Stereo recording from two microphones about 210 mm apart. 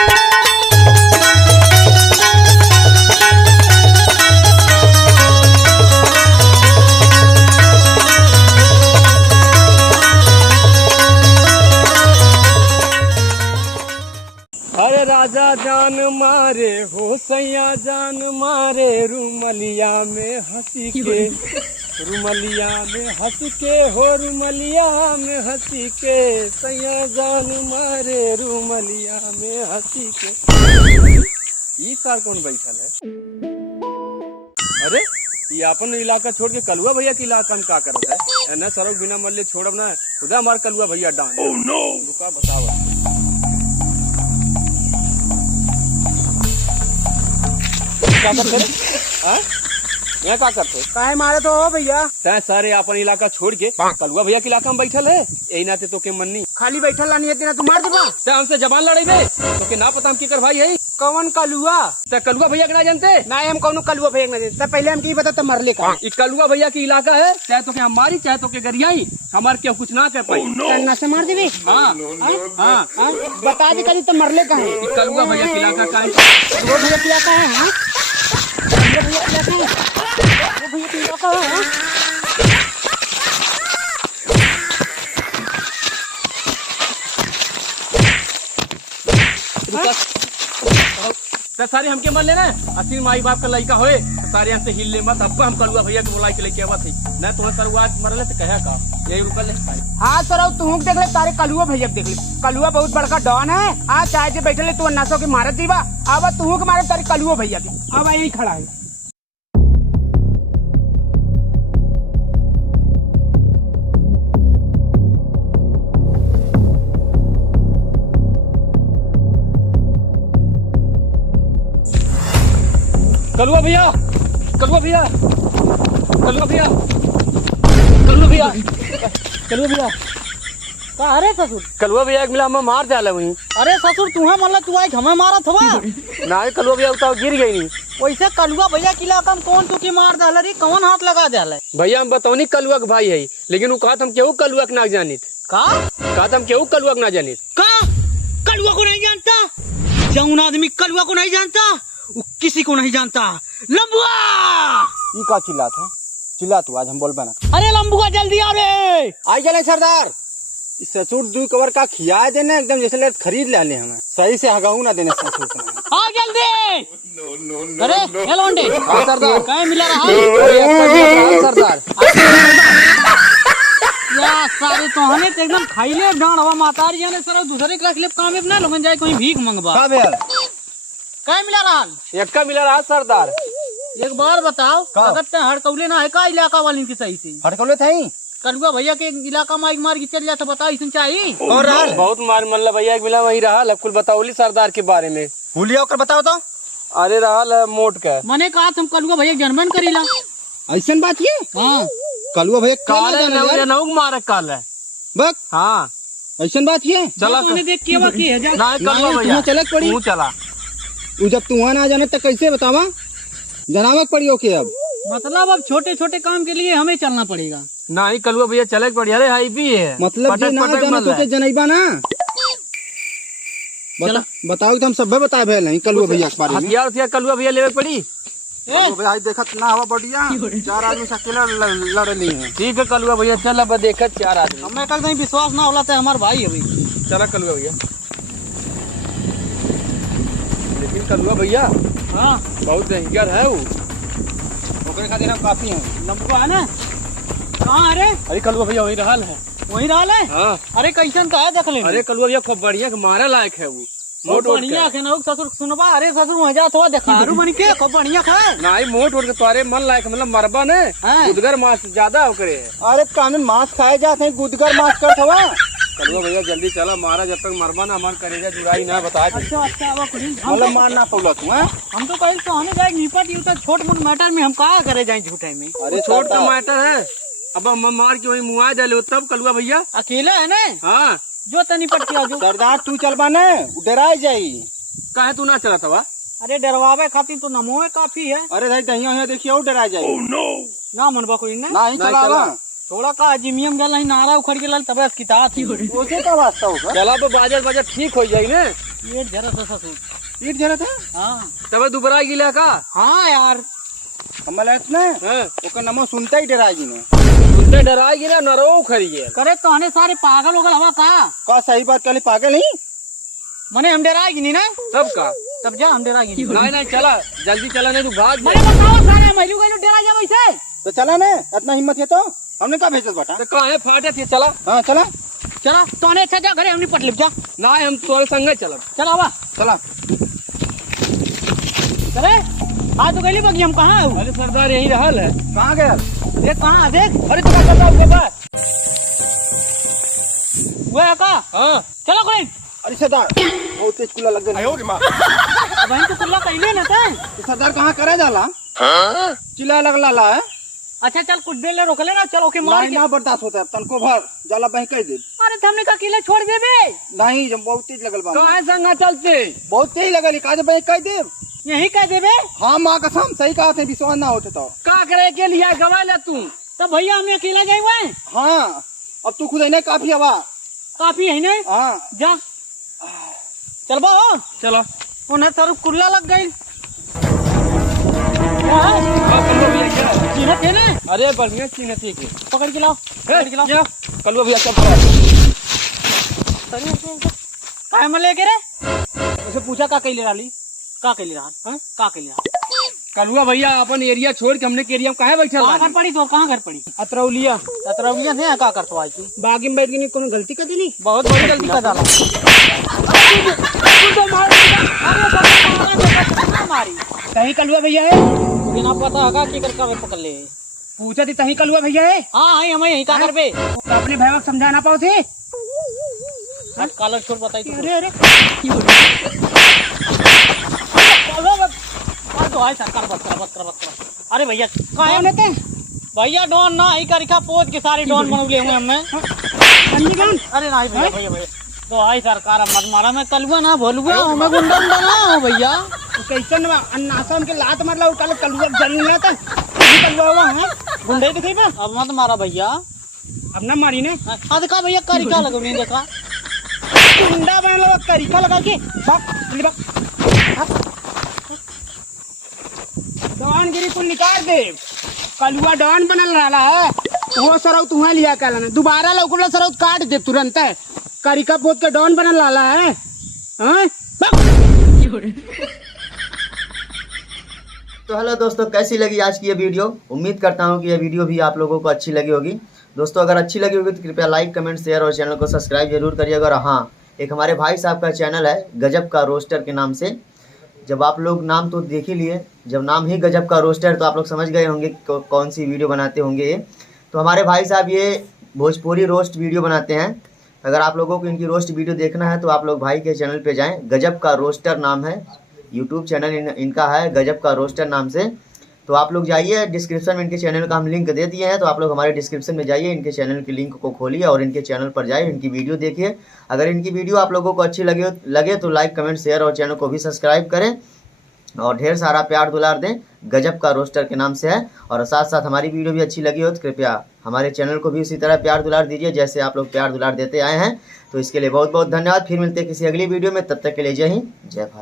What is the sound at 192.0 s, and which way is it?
Speech, 40° right (ahead or behind).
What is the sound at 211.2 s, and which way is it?
Speech, 25° right (ahead or behind).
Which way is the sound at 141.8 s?
45° left (ahead or behind).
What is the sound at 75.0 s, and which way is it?
Speech, 55° right (ahead or behind).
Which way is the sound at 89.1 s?
Centre (ahead or behind).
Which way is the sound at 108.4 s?
30° right (ahead or behind).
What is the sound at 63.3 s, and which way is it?
Speech, 5° left (ahead or behind).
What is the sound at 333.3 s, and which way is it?
Speech, 35° right (ahead or behind).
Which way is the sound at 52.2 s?
40° right (ahead or behind).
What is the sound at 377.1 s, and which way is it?
Music, centre (ahead or behind).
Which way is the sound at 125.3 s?
45° left (ahead or behind).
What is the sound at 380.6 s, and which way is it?
Snake, 45° right (ahead or behind).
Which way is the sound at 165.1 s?
Centre (ahead or behind).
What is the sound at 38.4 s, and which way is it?
Speech, 45° right (ahead or behind).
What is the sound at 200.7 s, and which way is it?
Speech, 30° right (ahead or behind).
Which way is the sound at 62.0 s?
50° right (ahead or behind).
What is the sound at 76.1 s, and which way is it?
Whip, centre (ahead or behind).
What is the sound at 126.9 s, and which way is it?
Clip-clop, 50° left (ahead or behind).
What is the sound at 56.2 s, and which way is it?
Speech, 50° right (ahead or behind).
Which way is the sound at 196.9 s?
15° right (ahead or behind).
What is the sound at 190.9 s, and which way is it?
Speech, 65° right (ahead or behind).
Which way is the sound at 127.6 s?
Centre (ahead or behind).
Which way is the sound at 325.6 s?
55° right (ahead or behind).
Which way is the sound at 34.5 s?
Centre (ahead or behind).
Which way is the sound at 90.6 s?
Centre (ahead or behind).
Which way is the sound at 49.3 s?
35° right (ahead or behind).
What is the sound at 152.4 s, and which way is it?
Speech, 25° left (ahead or behind).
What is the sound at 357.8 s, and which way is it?
Speech, 35° right (ahead or behind).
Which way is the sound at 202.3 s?
20° right (ahead or behind).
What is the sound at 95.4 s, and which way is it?
Speech, 65° right (ahead or behind).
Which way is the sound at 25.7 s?
35° right (ahead or behind).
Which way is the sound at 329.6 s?
40° right (ahead or behind).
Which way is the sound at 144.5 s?
50° left (ahead or behind).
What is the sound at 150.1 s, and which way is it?
A man's voice, 35° left (ahead or behind).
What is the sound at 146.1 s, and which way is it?
Speech, 50° left (ahead or behind).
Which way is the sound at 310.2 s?
45° right (ahead or behind).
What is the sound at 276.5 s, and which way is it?
Speech, 50° right (ahead or behind).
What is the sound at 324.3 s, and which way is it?
Speech, 30° right (ahead or behind).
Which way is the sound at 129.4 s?
Centre (ahead or behind).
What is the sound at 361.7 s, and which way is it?
Speech, 40° right (ahead or behind).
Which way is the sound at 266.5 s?
40° right (ahead or behind).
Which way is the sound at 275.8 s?
30° right (ahead or behind).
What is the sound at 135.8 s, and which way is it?
Speech, centre (ahead or behind).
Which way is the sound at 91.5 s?
65° right (ahead or behind).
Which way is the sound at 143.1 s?
50° left (ahead or behind).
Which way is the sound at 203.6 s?
15° left (ahead or behind).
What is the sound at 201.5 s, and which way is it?
Speech, 40° right (ahead or behind).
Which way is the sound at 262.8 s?
30° right (ahead or behind).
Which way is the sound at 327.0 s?
35° right (ahead or behind).